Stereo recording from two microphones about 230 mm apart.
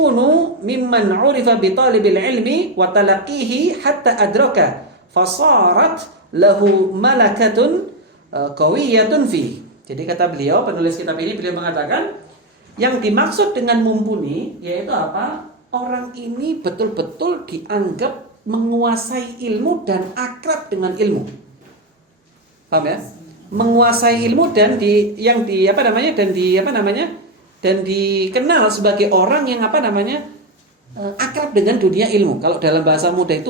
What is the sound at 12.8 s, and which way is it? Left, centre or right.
A woman's voice, right.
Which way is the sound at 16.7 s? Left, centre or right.
Right.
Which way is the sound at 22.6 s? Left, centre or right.
Right.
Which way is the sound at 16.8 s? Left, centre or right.
Right.